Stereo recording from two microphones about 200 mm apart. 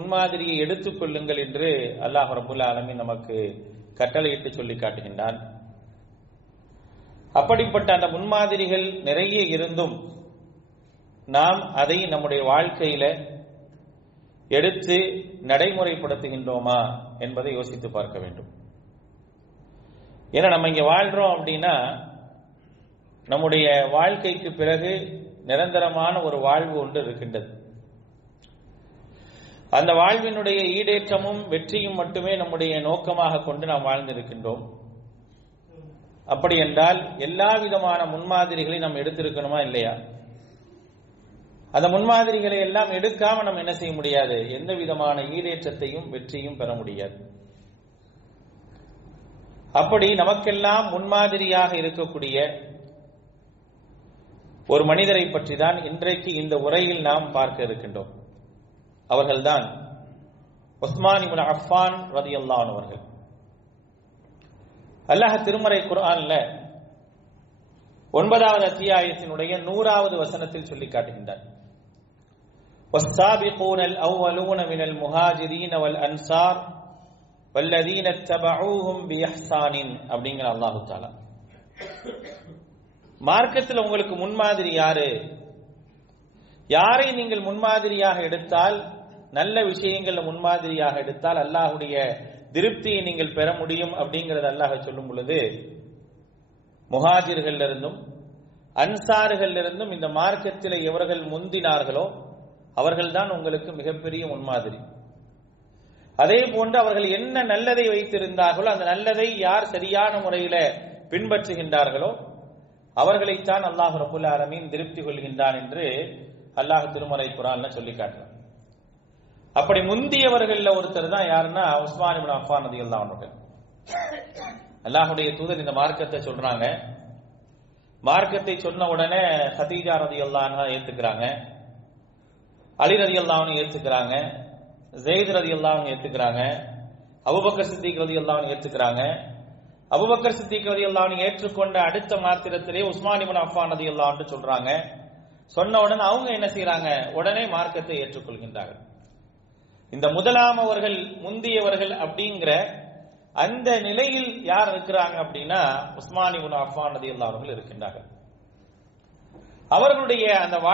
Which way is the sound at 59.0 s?
25° right (ahead or behind).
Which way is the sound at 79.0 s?
25° right (ahead or behind).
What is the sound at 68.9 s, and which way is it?
A man's voice, centre (ahead or behind).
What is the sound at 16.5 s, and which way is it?
A man's voice, centre (ahead or behind).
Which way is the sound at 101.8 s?
Centre (ahead or behind).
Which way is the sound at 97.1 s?
Centre (ahead or behind).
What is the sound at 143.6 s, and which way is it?
A man's voice, 25° right (ahead or behind).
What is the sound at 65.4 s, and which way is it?
A man's voice, 15° right (ahead or behind).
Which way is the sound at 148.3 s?
25° right (ahead or behind).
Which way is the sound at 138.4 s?
25° right (ahead or behind).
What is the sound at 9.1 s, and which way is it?
A man's voice, 25° right (ahead or behind).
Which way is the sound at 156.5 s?
25° right (ahead or behind).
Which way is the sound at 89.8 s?
20° right (ahead or behind).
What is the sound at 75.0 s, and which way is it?
A man's voice, centre (ahead or behind).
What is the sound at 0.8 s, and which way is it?
A man's voice, 20° right (ahead or behind).